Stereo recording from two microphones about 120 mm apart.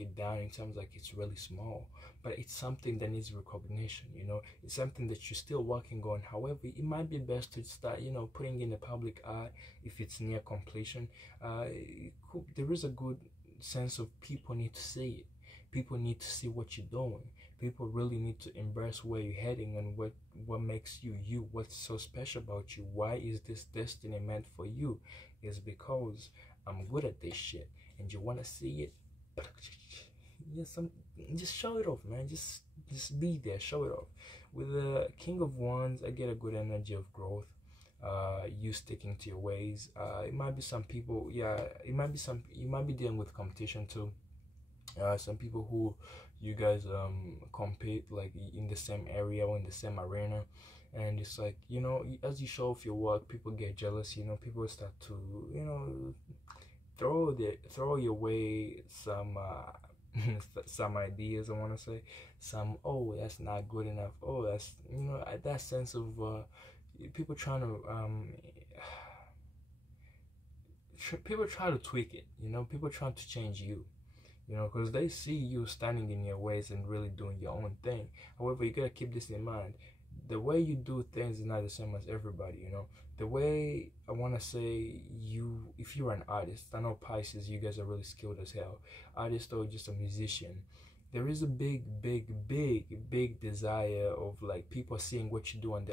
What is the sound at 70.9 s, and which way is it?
Speech, 35° left (ahead or behind).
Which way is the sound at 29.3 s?
35° left (ahead or behind).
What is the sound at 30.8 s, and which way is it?
Speech, 40° left (ahead or behind).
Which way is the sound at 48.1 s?
35° left (ahead or behind).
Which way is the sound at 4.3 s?
35° left (ahead or behind).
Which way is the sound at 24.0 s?
35° left (ahead or behind).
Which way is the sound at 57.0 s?
35° left (ahead or behind).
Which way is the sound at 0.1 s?
30° left (ahead or behind).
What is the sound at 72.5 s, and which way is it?
Speech, 30° left (ahead or behind).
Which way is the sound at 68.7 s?
35° left (ahead or behind).